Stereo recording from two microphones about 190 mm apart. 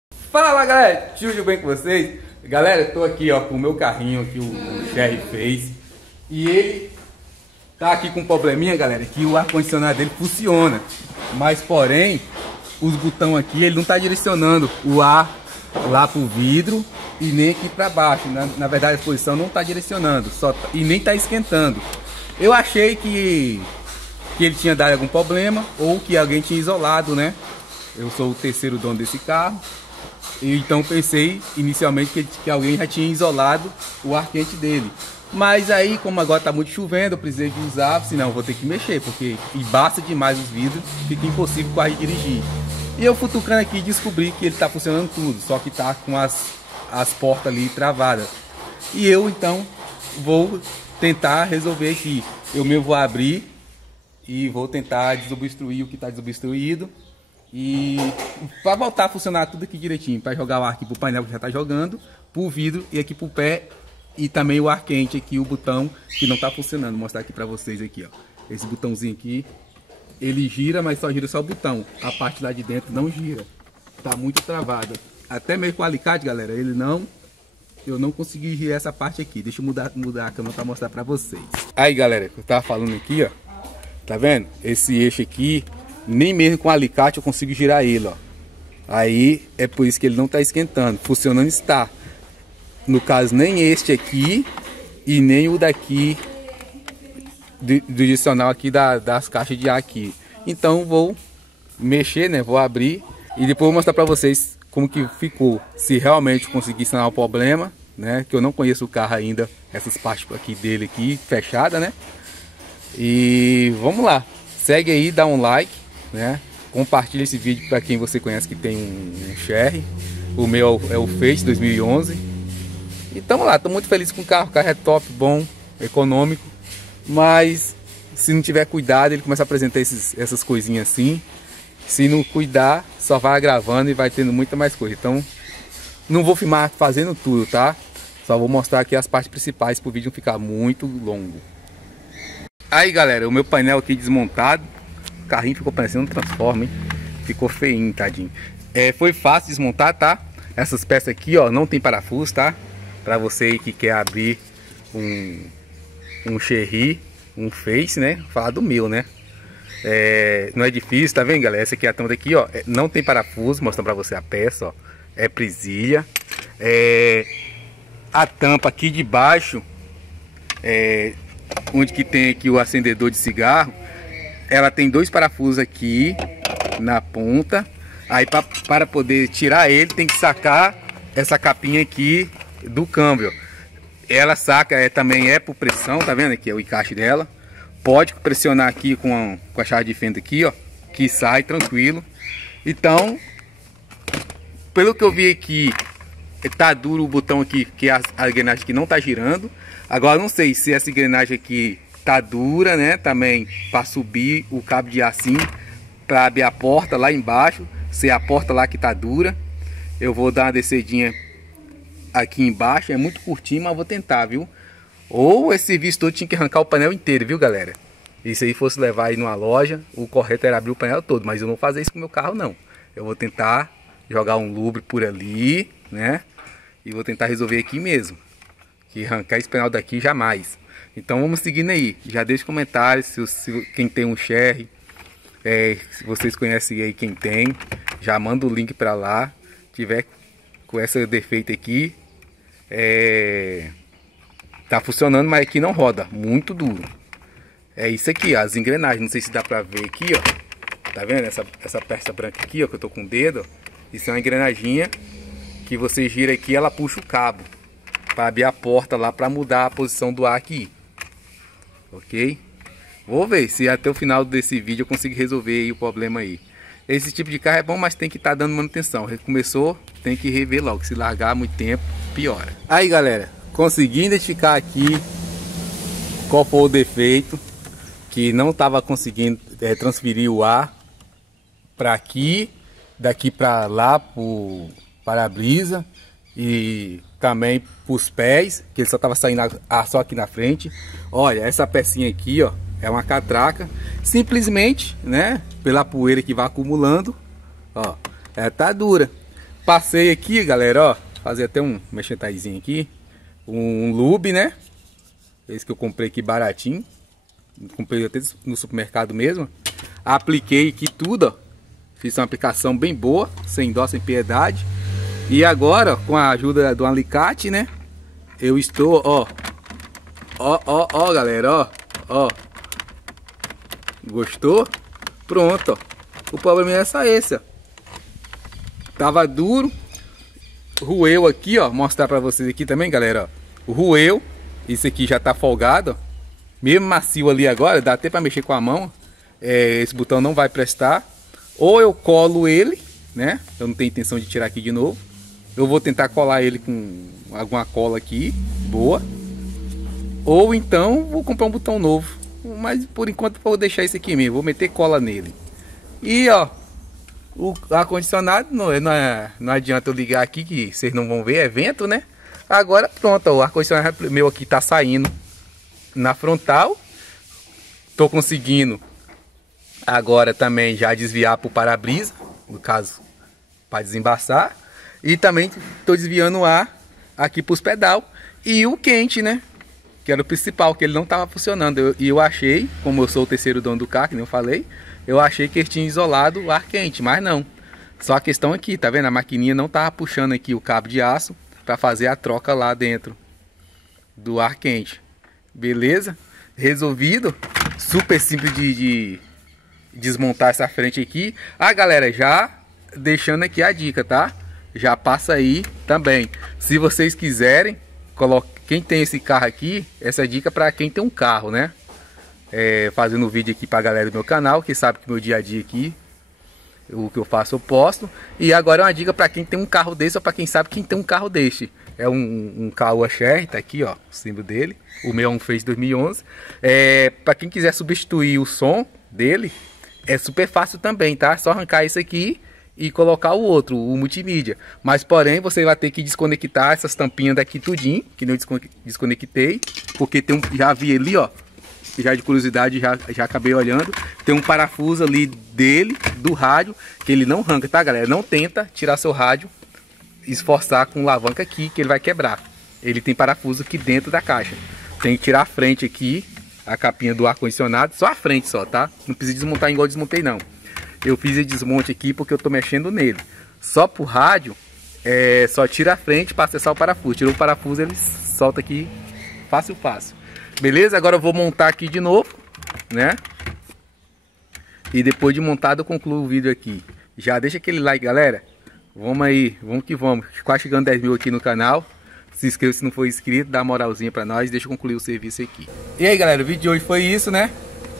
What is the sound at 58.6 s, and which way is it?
Speech, centre (ahead or behind).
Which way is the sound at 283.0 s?
20° right (ahead or behind).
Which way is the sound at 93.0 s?
15° right (ahead or behind).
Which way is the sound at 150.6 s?
Centre (ahead or behind).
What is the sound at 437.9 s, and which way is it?
Speech, 25° right (ahead or behind).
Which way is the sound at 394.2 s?
5° right (ahead or behind).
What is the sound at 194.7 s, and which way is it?
Speech, 5° right (ahead or behind).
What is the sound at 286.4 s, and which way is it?
A woman's voice, 5° right (ahead or behind).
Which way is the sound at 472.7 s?
10° right (ahead or behind).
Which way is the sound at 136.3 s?
15° right (ahead or behind).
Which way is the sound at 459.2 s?
10° right (ahead or behind).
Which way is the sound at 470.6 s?
5° right (ahead or behind).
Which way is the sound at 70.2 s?
10° left (ahead or behind).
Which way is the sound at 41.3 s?
5° right (ahead or behind).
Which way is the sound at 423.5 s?
Centre (ahead or behind).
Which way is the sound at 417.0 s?
5° right (ahead or behind).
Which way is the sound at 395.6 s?
Centre (ahead or behind).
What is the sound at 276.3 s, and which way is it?
Speech, 10° right (ahead or behind).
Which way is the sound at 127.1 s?
5° left (ahead or behind).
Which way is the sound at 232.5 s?
5° right (ahead or behind).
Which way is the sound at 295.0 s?
15° right (ahead or behind).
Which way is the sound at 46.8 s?
10° right (ahead or behind).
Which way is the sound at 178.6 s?
30° right (ahead or behind).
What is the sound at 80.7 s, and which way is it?
Speech, 10° right (ahead or behind).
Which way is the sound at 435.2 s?
20° right (ahead or behind).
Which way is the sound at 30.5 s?
5° right (ahead or behind).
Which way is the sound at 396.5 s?
20° right (ahead or behind).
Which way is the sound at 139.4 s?
10° right (ahead or behind).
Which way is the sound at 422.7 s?
20° right (ahead or behind).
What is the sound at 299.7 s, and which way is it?
Speech, 10° right (ahead or behind).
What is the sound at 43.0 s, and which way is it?
Speech, 5° right (ahead or behind).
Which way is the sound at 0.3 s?
10° right (ahead or behind).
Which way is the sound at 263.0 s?
Centre (ahead or behind).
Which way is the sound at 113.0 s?
5° right (ahead or behind).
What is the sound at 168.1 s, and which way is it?
A man's voice, 15° left (ahead or behind).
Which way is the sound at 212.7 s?
15° left (ahead or behind).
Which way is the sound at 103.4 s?
5° right (ahead or behind).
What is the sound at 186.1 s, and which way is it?
Speech, 10° right (ahead or behind).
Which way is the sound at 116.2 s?
5° right (ahead or behind).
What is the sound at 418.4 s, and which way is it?
Speech, 10° right (ahead or behind).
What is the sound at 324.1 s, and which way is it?
Speech, 10° right (ahead or behind).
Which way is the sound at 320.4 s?
10° right (ahead or behind).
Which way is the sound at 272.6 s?
10° right (ahead or behind).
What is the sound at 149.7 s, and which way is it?
Speech, 25° right (ahead or behind).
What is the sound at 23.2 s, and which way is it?
Speech, 10° right (ahead or behind).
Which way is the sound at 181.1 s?
30° right (ahead or behind).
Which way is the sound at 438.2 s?
10° right (ahead or behind).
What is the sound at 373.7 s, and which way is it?
A man's voice, 10° right (ahead or behind).